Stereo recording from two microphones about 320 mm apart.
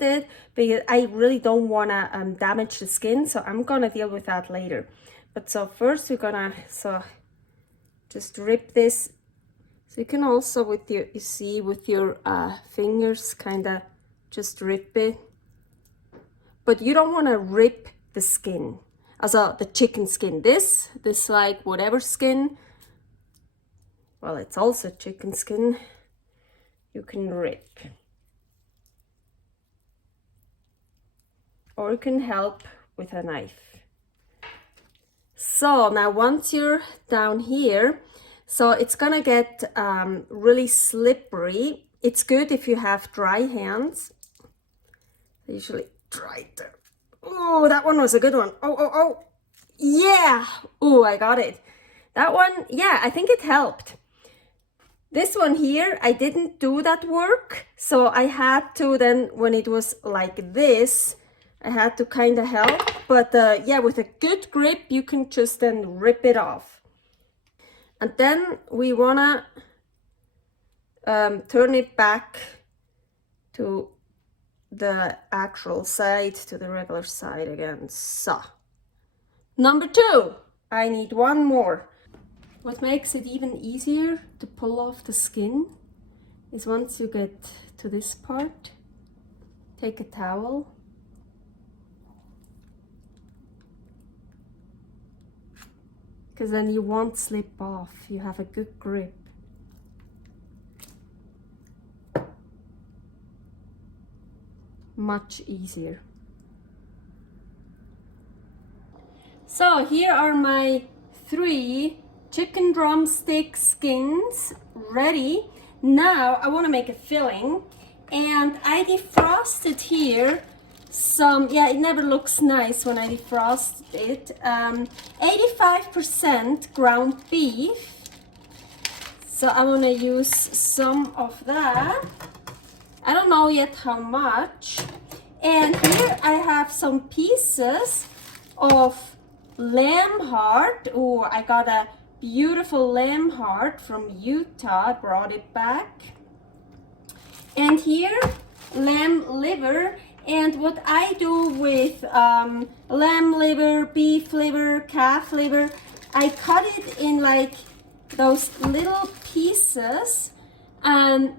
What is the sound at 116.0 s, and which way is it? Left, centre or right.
A woman's voice, centre.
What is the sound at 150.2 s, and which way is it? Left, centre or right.
Speech, centre.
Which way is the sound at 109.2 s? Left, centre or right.
Centre.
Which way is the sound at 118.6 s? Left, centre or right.
Centre.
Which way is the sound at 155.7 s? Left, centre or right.
Centre.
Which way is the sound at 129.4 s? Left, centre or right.
Centre.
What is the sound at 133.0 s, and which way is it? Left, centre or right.
A woman's voice, centre.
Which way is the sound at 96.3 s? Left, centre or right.
Centre.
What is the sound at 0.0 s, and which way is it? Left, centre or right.
A woman's voice, centre.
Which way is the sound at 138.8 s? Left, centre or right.
Centre.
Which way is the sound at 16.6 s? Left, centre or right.
Centre.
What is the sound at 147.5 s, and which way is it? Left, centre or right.
Speech, centre.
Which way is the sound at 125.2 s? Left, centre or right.
Centre.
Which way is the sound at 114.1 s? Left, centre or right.
Centre.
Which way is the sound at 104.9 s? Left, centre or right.
Centre.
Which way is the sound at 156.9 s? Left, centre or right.
Centre.